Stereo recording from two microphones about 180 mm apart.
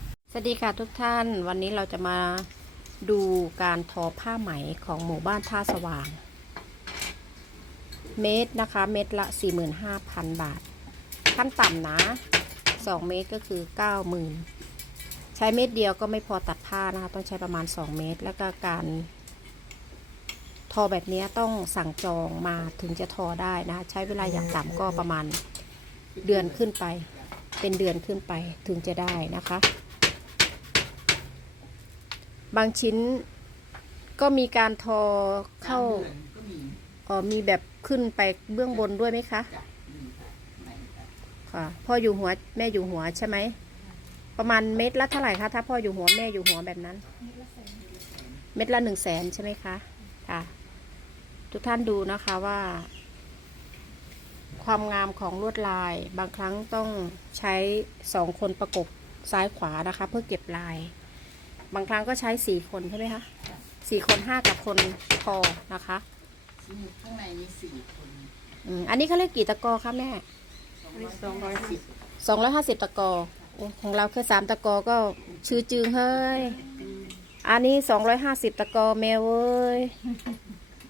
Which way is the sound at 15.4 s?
15° right (ahead or behind).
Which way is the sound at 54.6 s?
20° right (ahead or behind).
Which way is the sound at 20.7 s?
15° right (ahead or behind).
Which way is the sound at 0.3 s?
5° right (ahead or behind).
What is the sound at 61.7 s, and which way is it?
A woman's voice, 10° right (ahead or behind).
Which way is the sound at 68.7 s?
15° right (ahead or behind).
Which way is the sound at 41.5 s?
10° right (ahead or behind).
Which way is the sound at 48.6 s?
15° right (ahead or behind).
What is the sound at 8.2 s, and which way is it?
A woman's voice, 15° right (ahead or behind).